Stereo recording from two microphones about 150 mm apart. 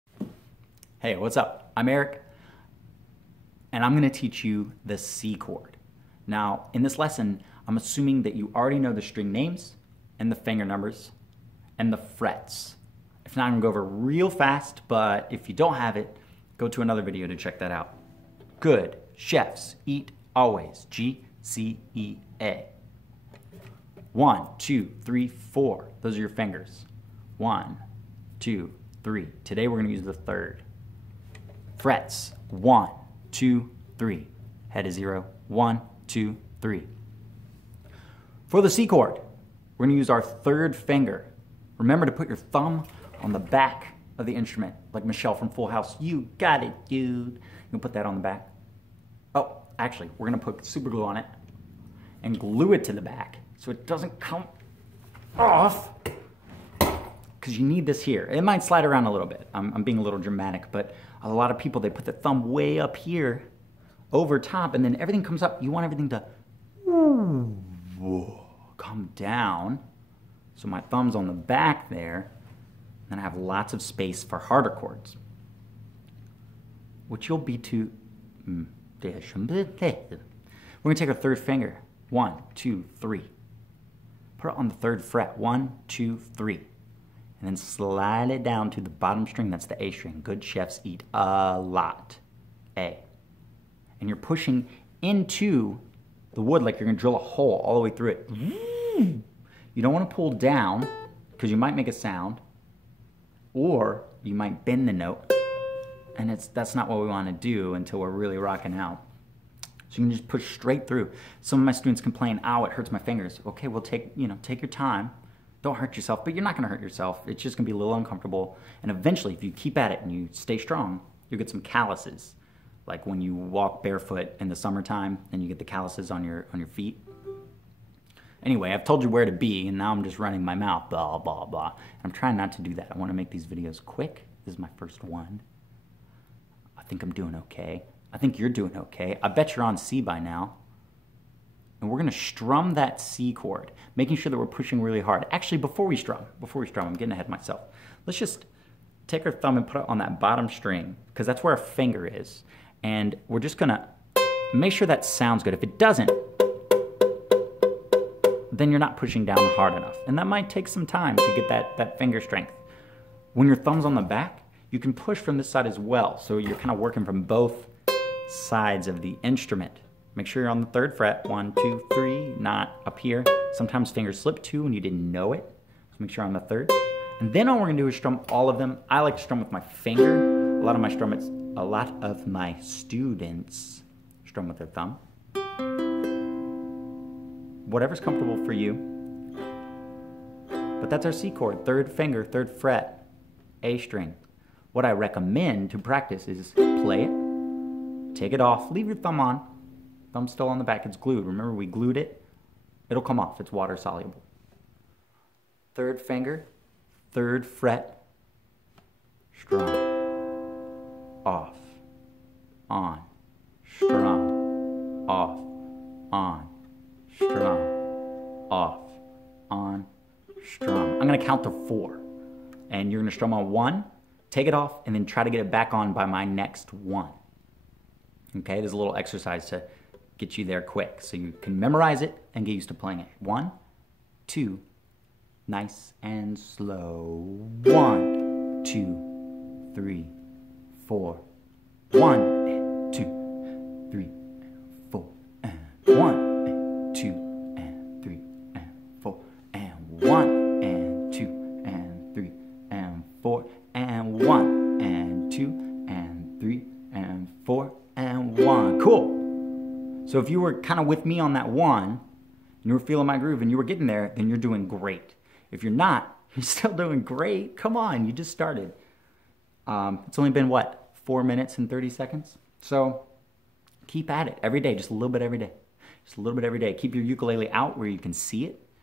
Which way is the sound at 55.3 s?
25° right (ahead or behind).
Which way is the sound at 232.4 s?
5° right (ahead or behind).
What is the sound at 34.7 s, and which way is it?
Speech, centre (ahead or behind).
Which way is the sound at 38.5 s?
Centre (ahead or behind).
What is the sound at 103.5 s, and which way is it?
Speech, 10° right (ahead or behind).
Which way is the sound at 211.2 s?
5° right (ahead or behind).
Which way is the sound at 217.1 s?
Centre (ahead or behind).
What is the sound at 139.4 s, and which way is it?
Speech, 5° right (ahead or behind).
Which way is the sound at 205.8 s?
10° right (ahead or behind).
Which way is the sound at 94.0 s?
10° right (ahead or behind).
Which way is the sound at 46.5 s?
5° right (ahead or behind).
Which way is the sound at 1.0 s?
Centre (ahead or behind).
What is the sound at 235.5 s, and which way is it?
Speech, 5° right (ahead or behind).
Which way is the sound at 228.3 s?
5° right (ahead or behind).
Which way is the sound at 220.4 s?
5° right (ahead or behind).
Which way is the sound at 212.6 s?
5° right (ahead or behind).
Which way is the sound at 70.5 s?
5° right (ahead or behind).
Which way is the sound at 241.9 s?
Centre (ahead or behind).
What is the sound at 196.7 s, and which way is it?
Music, 5° right (ahead or behind).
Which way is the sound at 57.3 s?
5° right (ahead or behind).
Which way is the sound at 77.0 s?
10° right (ahead or behind).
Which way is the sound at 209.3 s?
5° right (ahead or behind).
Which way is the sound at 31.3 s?
Centre (ahead or behind).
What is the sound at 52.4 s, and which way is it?
Speech, 10° right (ahead or behind).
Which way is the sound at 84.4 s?
5° right (ahead or behind).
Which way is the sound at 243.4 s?
10° right (ahead or behind).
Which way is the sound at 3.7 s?
Centre (ahead or behind).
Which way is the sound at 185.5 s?
5° left (ahead or behind).